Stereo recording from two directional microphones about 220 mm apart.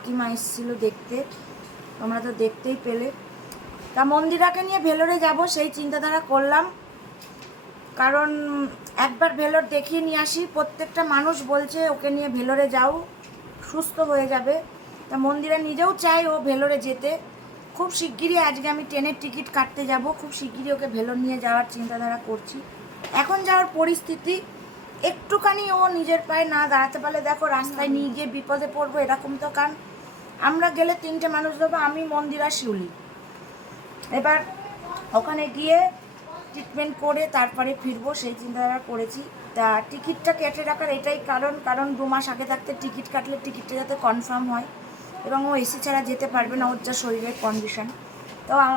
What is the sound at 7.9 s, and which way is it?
A woman's voice, 10° right (ahead or behind).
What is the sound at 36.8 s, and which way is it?
A woman's voice, 15° right (ahead or behind).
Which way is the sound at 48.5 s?
10° right (ahead or behind).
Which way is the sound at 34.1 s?
10° right (ahead or behind).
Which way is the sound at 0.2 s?
15° right (ahead or behind).